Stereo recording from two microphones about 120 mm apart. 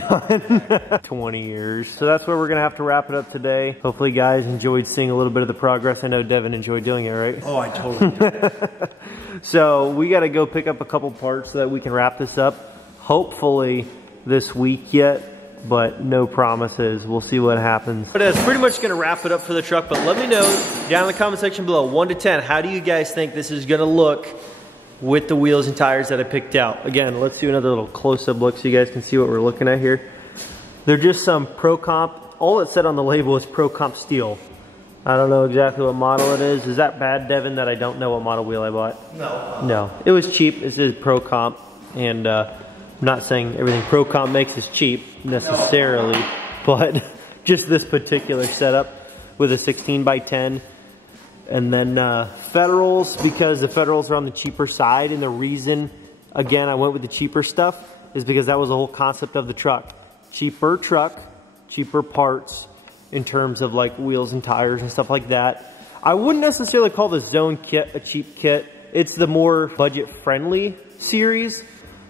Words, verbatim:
twenty years. So that's where we're gonna have to wrap it up today. Hopefully you guys enjoyed seeing a little bit of the progress. I know Devin enjoyed doing it, right? Oh, I totally did. So we gotta go pick up a couple parts so that we can wrap this up. Hopefully this week yet, but no promises. We'll see what happens. But that's pretty much gonna wrap it up for the truck, but let me know down in the comment section below, one to ten, how do you guys think this is gonna look with the wheels and tires that I picked out? Again, let's do another little close-up look so you guys can see what we're looking at here. They're just some Pro Comp. All it said on the label is Pro Comp steel. I don't know exactly what model it is. Is that bad, Devin, that I don't know what model wheel I bought? No. No. It was cheap. This is Pro Comp. And uh, I'm not saying everything Pro Comp makes is cheap necessarily, no. But just this particular setup with a sixteen by ten. And then uh, Federals, because the Federals are on the cheaper side. And the reason, again, I went with the cheaper stuff is because that was the whole concept of the truck. Cheaper truck, cheaper parts in terms of like wheels and tires and stuff like that. I wouldn't necessarily call the Zone kit a cheap kit. It's the more budget-friendly series.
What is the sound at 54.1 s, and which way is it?
A man's voice, 20° left (ahead or behind).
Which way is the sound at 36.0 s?
15° left (ahead or behind).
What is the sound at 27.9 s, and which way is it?
A man's voice, 10° left (ahead or behind).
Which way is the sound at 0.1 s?
20° left (ahead or behind).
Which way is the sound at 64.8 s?
20° left (ahead or behind).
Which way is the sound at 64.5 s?
30° left (ahead or behind).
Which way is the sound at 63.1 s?
25° left (ahead or behind).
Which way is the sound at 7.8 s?
20° left (ahead or behind).